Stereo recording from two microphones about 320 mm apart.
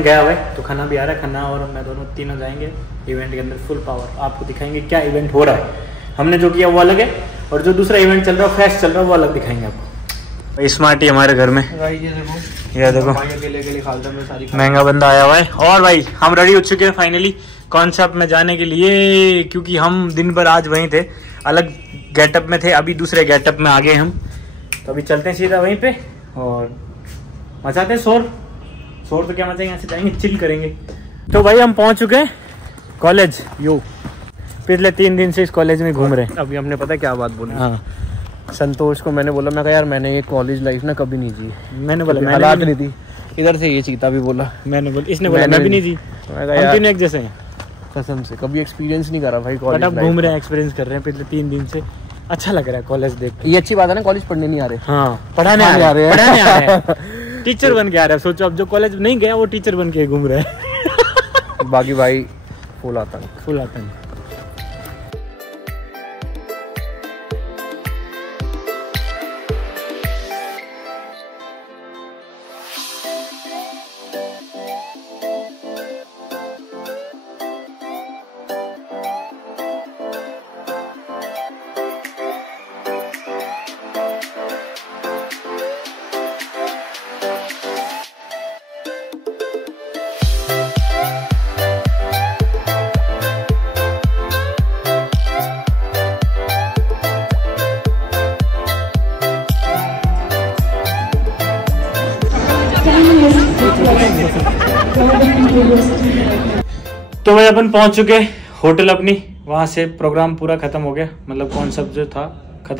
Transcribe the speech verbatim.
गया हुआ है तो खन्ना भी आ रहा है। खन्ना और मैं दोनों तीनों जाएंगे इवेंट के अंदर फुल पावर, आपको दिखाएंगे क्या इवेंट हो रहा है। हमने जो किया वो अलग है और जो दूसरा इवेंट चल रहा है फेस्ट चल रहा है वो अलग दिखाएंगे आपको। स्मार्टी हमारे घर में, ये देखो ये देखो महंगा बंदा आया हुआ है। और भाई हम रेडी हो चुके हैं फाइनली कॉन्सेप्ट में जाने के लिए, क्योंकि हम दिन भर आज वहीं थे, अलग गेटअप में थे, अभी दूसरे गेटअप में आ गए हम। तो अभी चलते हैं सीधा वहीं पे और मचाते हैं शोर। शोर तो क्या मचाएंगे, यहाँ से जाएंगे चिल करेंगे। तो भाई हम पहुंच चुके हैं कॉलेज यू, पिछले तीन दिन से इस कॉलेज में घूम रहे हैं। अभी हमने पता क्या बात बोली, हाँ संतोष को मैंने बोला, मैं कहा यार मैंने ये कॉलेज लाइफ ना कभी नहीं जी, मैंने बोला हालात नहीं थी इधर से, ये चीता भी बोला, मैंने बोला, इसने बोला मैं भी नहीं जी, हम तीनों एक जैसे हैं कसम से, कभी एक्सपीरियंस नहीं करा भाई कॉलेज। अब घूम रहे हैं, एक्सपीरियंस कर रहे हैं पिछले तीन दिन से, अच्छा लग रहा है कॉलेज देख के। ये अच्छी बात है ना, कॉलेज पढ़ने नहीं आ रहे, हाँ पढ़ाने आ रहे हैं, पढ़ाने आ रहे हैं, टीचर बन के आ रहे हैं। सोचो अब जो कॉलेज नहीं गया वो टीचर बन के घूम रहे हैं। बाकी भाई फुल आता फुल आता तो भाई अपन पहुंच चुके होटल अपनी, वहां से प्रोग्राम पूरा खत्म हो गया, मतलब कॉन्सेप्ट जो था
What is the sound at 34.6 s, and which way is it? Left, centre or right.
Speech, centre.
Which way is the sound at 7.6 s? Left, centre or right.
Centre.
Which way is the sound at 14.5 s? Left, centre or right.
Centre.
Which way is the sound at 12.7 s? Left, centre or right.
Centre.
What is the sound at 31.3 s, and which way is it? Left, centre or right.
Speech, centre.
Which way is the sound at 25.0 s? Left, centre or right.
Centre.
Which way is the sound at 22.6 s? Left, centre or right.
Centre.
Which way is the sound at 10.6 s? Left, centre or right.
Centre.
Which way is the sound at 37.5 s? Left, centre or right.
Centre.